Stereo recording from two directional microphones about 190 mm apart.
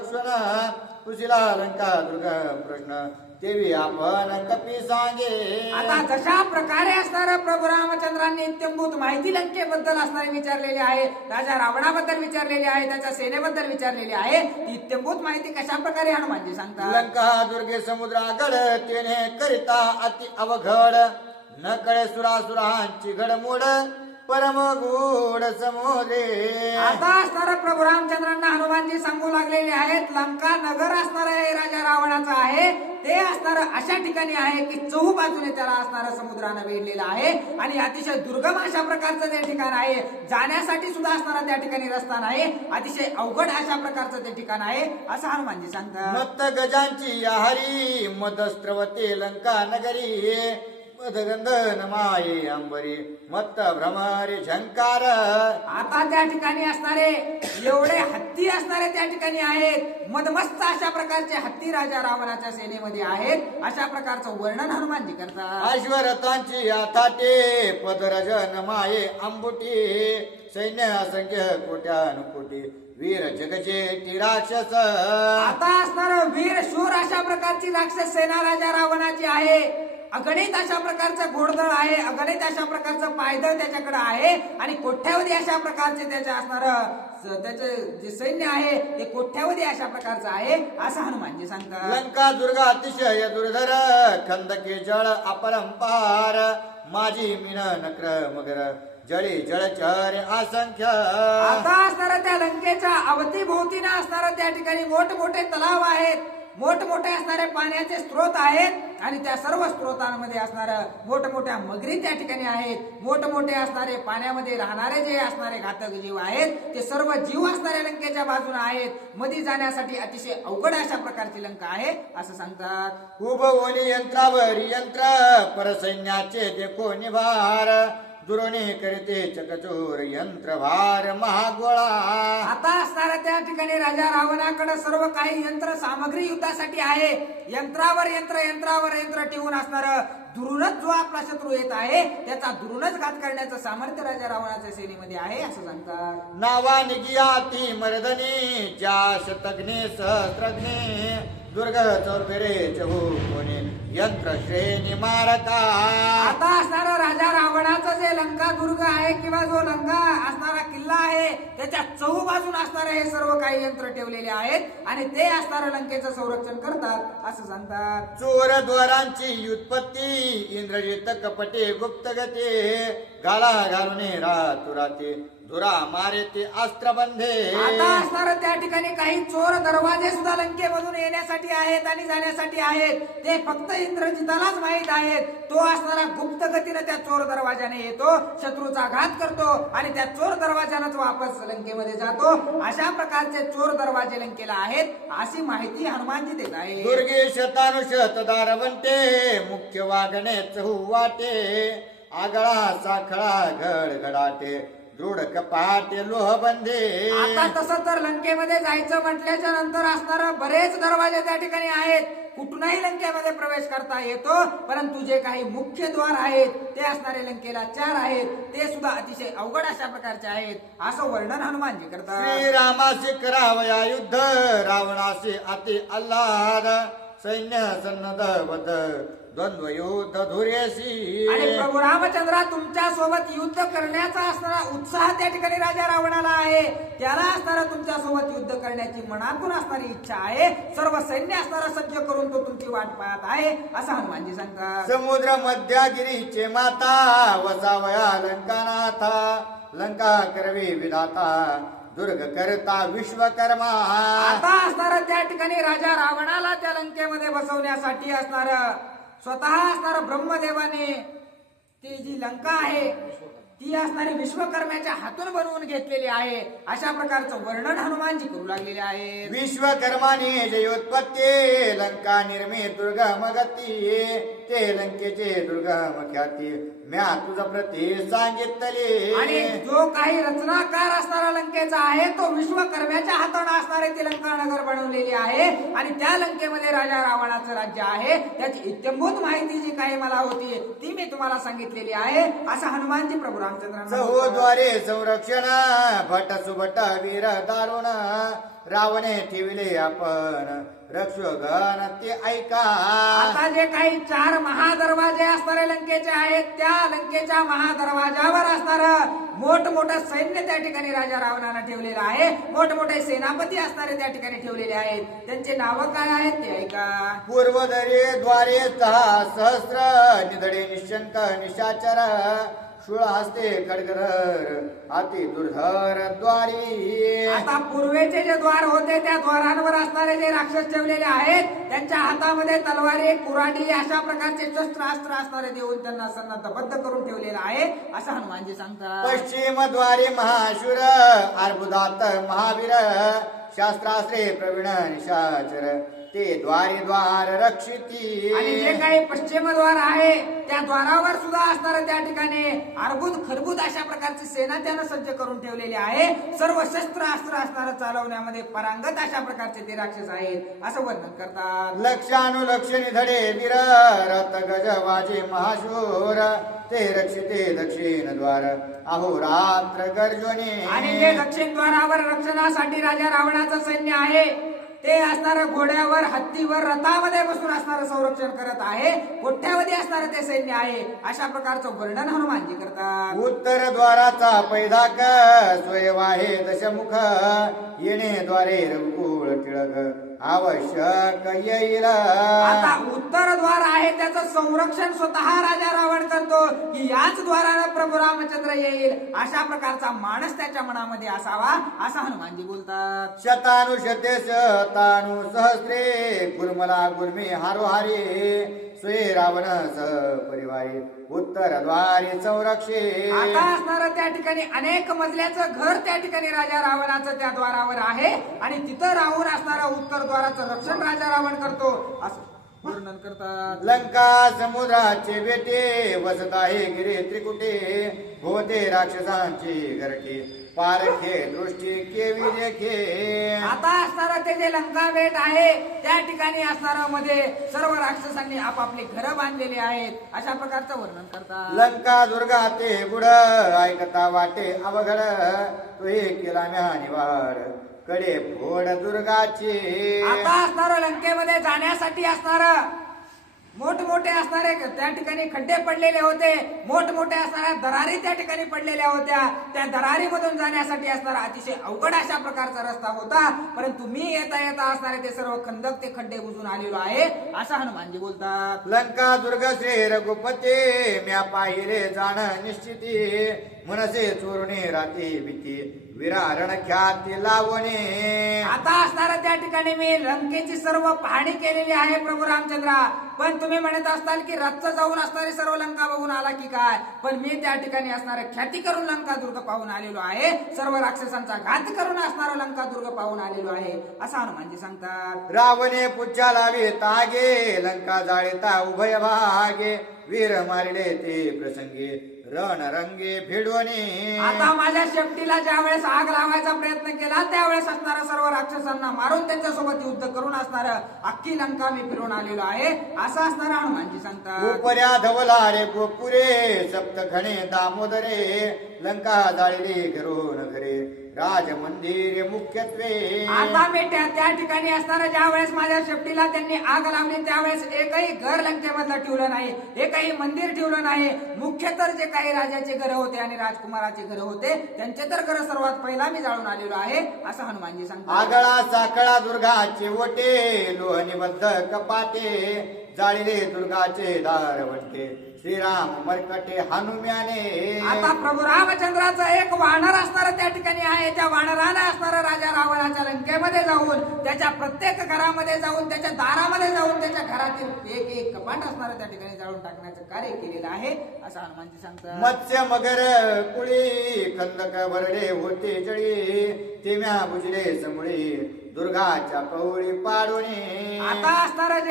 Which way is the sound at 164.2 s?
10° right (ahead or behind).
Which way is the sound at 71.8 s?
15° left (ahead or behind).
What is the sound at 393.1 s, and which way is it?
A man's voice, 15° right (ahead or behind).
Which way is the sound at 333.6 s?
15° right (ahead or behind).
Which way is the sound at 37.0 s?
10° right (ahead or behind).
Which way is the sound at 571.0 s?
10° right (ahead or behind).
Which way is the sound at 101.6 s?
10° right (ahead or behind).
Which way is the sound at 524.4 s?
15° right (ahead or behind).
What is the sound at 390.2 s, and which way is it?
Music, 15° left (ahead or behind).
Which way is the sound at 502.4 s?
15° left (ahead or behind).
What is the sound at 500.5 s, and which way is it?
Mantra, 15° left (ahead or behind).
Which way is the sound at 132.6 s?
10° right (ahead or behind).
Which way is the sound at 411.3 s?
20° left (ahead or behind).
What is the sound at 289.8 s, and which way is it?
Speech, 10° right (ahead or behind).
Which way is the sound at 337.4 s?
10° right (ahead or behind).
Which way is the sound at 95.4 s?
15° left (ahead or behind).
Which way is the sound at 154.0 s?
15° left (ahead or behind).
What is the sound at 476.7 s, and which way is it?
A man's voice, 15° left (ahead or behind).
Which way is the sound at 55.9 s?
15° right (ahead or behind).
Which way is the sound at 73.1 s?
15° left (ahead or behind).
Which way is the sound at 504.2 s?
15° right (ahead or behind).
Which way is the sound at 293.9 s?
15° left (ahead or behind).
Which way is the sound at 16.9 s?
15° left (ahead or behind).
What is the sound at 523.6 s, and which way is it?
A woman's voice, 15° right (ahead or behind).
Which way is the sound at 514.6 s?
15° left (ahead or behind).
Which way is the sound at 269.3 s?
15° left (ahead or behind).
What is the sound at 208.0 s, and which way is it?
Speech, 15° right (ahead or behind).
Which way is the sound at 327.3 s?
15° right (ahead or behind).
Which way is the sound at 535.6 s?
10° right (ahead or behind).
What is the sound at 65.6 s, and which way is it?
Speech, 15° left (ahead or behind).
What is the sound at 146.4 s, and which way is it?
Speech, 15° left (ahead or behind).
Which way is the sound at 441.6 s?
15° left (ahead or behind).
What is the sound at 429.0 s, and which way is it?
Mantra, 15° left (ahead or behind).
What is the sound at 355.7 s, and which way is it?
A man's voice, 10° right (ahead or behind).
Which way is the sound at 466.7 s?
10° right (ahead or behind).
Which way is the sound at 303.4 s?
15° right (ahead or behind).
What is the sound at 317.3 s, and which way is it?
Mantra, 15° left (ahead or behind).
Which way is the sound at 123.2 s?
15° left (ahead or behind).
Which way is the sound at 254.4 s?
15° right (ahead or behind).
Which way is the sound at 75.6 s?
15° right (ahead or behind).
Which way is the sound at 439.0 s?
10° right (ahead or behind).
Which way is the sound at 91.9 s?
15° left (ahead or behind).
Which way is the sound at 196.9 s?
15° left (ahead or behind).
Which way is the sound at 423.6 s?
15° left (ahead or behind).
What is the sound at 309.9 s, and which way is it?
A woman's voice, 15° right (ahead or behind).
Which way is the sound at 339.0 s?
15° left (ahead or behind).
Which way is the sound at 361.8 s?
20° left (ahead or behind).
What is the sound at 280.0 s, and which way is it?
Speech, 15° right (ahead or behind).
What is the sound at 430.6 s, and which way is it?
Mantra, 15° left (ahead or behind).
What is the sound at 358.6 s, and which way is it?
Speech, 15° right (ahead or behind).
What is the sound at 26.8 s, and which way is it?
Speech, 15° right (ahead or behind).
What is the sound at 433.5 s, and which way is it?
Speech, 10° right (ahead or behind).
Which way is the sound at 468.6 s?
15° left (ahead or behind).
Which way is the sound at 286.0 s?
10° right (ahead or behind).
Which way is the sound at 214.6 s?
10° right (ahead or behind).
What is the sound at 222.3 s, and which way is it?
Speech, 15° left (ahead or behind).